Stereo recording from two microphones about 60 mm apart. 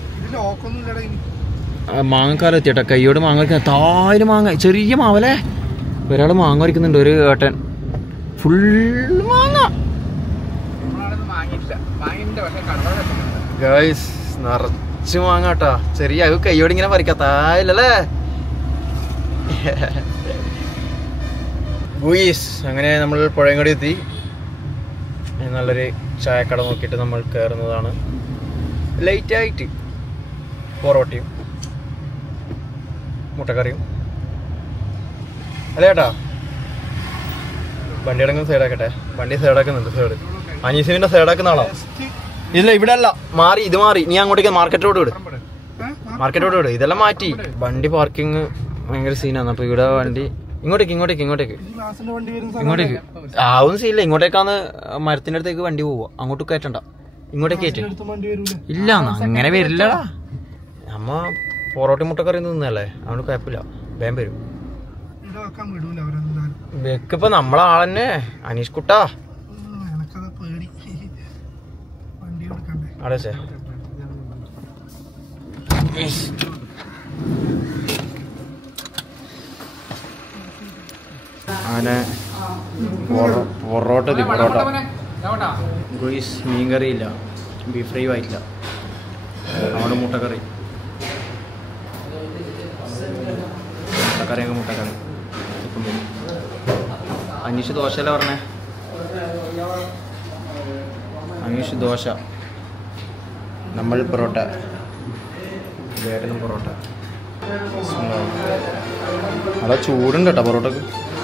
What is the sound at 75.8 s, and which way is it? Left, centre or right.
Speech, centre.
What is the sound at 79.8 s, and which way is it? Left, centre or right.
Vehicle, left.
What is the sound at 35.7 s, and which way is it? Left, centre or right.
Speech, centre.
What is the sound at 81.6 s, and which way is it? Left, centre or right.
Speech, centre.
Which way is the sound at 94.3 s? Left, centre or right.
Centre.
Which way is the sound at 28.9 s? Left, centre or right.
Centre.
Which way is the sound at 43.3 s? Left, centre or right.
Centre.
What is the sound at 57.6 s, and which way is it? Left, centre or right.
A man's voice, centre.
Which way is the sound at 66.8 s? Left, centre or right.
Left.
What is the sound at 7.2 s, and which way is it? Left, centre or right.
Speech, left.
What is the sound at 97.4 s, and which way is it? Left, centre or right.
Speech, centre.